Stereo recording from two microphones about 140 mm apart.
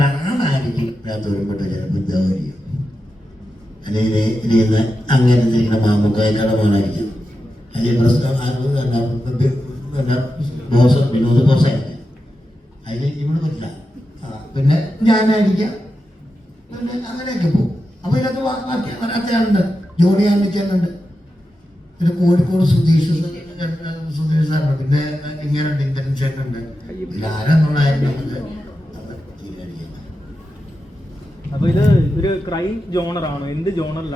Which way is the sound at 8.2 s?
35° left (ahead or behind).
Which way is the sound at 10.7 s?
30° left (ahead or behind).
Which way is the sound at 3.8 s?
30° left (ahead or behind).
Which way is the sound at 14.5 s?
35° left (ahead or behind).